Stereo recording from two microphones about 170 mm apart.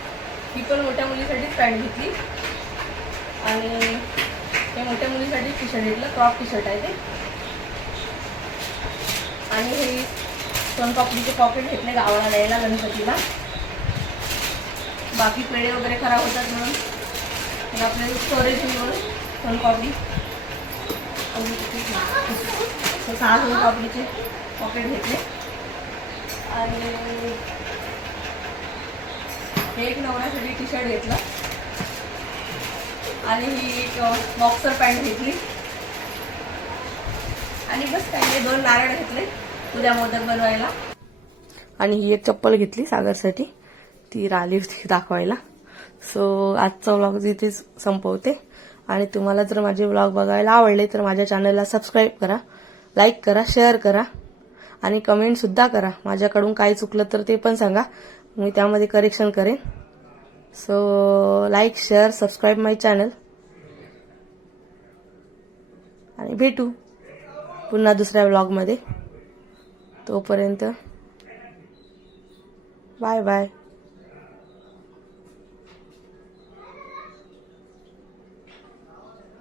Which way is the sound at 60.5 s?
15° right (ahead or behind).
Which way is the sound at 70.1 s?
15° right (ahead or behind).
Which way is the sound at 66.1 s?
15° right (ahead or behind).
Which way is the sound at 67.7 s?
15° right (ahead or behind).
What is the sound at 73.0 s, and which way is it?
Speech, 15° right (ahead or behind).